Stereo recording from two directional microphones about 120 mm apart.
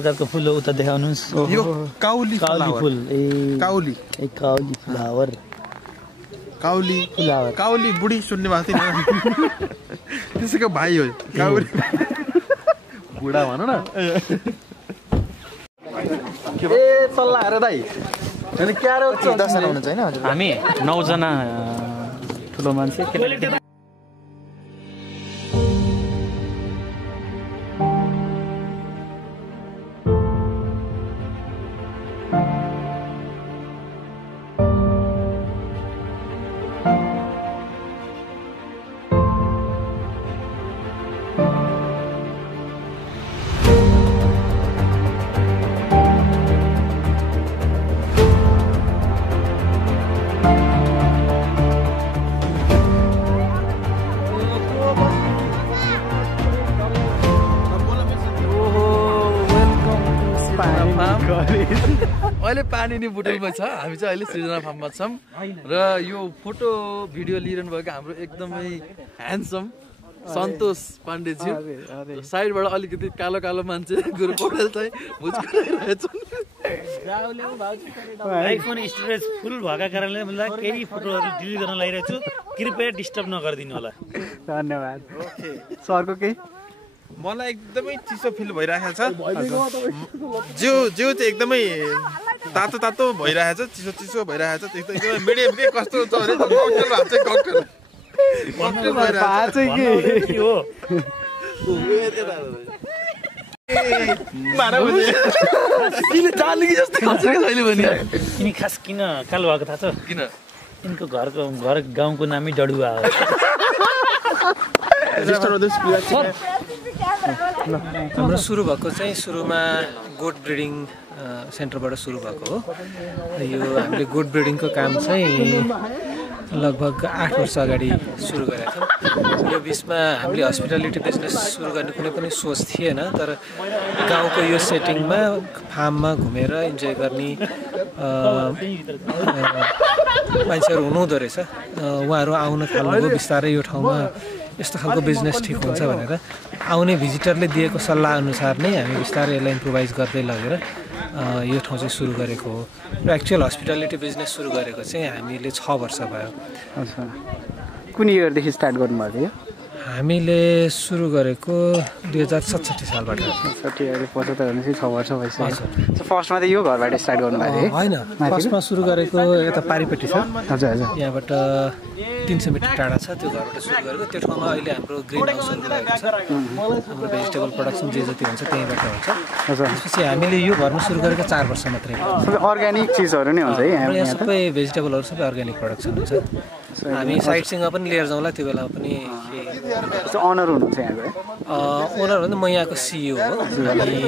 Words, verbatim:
को फूल उता देखाउनुस् यो काउली फूल ए काउली ए काउली flower काउली flower काउली बुढी सुन्ने भएको थिएन त्यसैको भाइ हो काउली बुढा भन न ए सल्लाह हेर दाइ अनि क्यारो दस जना हुनुहुन्छ हैन हजुर हामी नौ जना ठुलो मान्छे अहिले पानी नि बुटलमा छ हामी चाहिँ अहिले सृजना फार्ममा छौं र यो फोटो भिडियो लिइरहनु भएको हाम्रो एकदमै ह्यान्डसम सन्तोष पाण्डेजी साइडबाट अलिकति कालो कालो मान्छे गुरु पौडेल चाहिँ मुस्कुराइरहेछ गाउँले आइफोन स्टोरेज फुल भएका कारणले मलाई केही फोटोहरु डिलिट गर्न लागिरहेको छु कृपया डिस्टर्ब नगर्दिनु होला धन्यवाद ओके सरको के मलाई एकदमै चिसो फिल भइरहेको छ जिउ जिउ चाहिँ एकदमै तातो तातो भइरहेको छ चिसो चिसो भइरहेको छ एकदमै मिडियम के कस्तो छ भने ककटेल भात चाहिँ ककटेल ककटेल भइरहेको छ के हो मारा बुझे किन चालगी जस्तै खन्छ के जहिले पनि किन खास किन कालो भएको थाहा छ किन इनको घरको घर गाउँको नामै डडुवा हो हाम्रो सुरु भएको चाहिँ सुरुमा गोट ब्रिडिङ सेन्टरबाट सुरु भएको हो यो हामीले गोट ब्रिडिङको काम चाहिँ लगभग आठ वर्ष अगाडि सुरु गरेका थियौँ यो बिचमा हामीले हस्पिटालिटी बिजनेस सुरु गर्ने कुनै पनि सोच थिएन तर गाउँको यो सेटिङमा फार्ममा घुमेर इन्जोय गर्ने मान्छेहरू हुनुहुँदो रहेछ उहाँहरू आउन थाल्नुभयो बिस्तारै यो ठाउँमा यस्तो खालको बिजनेस ठिक हुन्छ भनेर आउने भिजिटरले दिएको सल्लाह अनुसार नै हामी बिस्तारै यसलाई इम्प्रोभाइज गर्दै लगेर यो ठाउँ चाहिँ सुरु गरेको हो र एक्चुअल हस्पिटालिटी बिजनेस सुरु गरेको चाहिँ हामीले छ वर्ष भयो कुन इयरदेखि स्टार्ट गर्नुभएको थियो हामीले सुरु गरेको दुई हजार सतसट्ठी सालबाट सतसट्ठी अहिले पचहत्तर भनेपछि छ वर्ष भइसक्यो फर्स्टमा त यो घरबाट स्टार्ट गर्नुभएको थियो होइन फर्स्टमा सुरु गरेको यता पारिपट्टि छ हजुर हजुर यहाँबाट तीन सौ मिटर टाढा छ त्यो घरबाट सुरु गरेको त्यो ठाउँमा अहिले हाम्रो ग्रिन हाउसहरू रहेको छ हाम्रो भेजिटेबल प्रोडक्सन जे जति हुन्छ त्यहीँबाट हुन्छ त्यसपछि हामीले यो घरमा सुरु गरेको चार वर्ष मात्रै सबै अर्ग्यानिक चिजहरू नै हुन्छ है यहाँ सबै भेजिटेबलहरू सबै अर्ग्यानिक प्रोडक्सन हुन्छ हामी साइड सिङमा पनि लिएर जाउँला त्यो बेलामा पनि ओनर हुनुहुन्छ यहाँको ओनर भन्दा म यहाँको सिइओ हो अनि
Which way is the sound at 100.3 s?
20° left (ahead or behind).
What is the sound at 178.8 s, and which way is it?
A man's voice, 20° right (ahead or behind).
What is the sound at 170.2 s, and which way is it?
Speech, 30° left (ahead or behind).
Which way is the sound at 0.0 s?
30° left (ahead or behind).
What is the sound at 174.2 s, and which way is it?
Speech, 5° left (ahead or behind).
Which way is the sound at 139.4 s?
15° left (ahead or behind).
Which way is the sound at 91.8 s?
35° right (ahead or behind).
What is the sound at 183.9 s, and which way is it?
Speech, 5° left (ahead or behind).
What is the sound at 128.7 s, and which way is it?
Speech, 15° left (ahead or behind).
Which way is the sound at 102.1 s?
25° right (ahead or behind).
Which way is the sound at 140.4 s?
Centre (ahead or behind).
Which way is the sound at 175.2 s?
30° left (ahead or behind).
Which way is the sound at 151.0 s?
5° right (ahead or behind).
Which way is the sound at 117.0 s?
5° left (ahead or behind).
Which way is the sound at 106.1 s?
10° right (ahead or behind).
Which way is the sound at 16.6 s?
35° right (ahead or behind).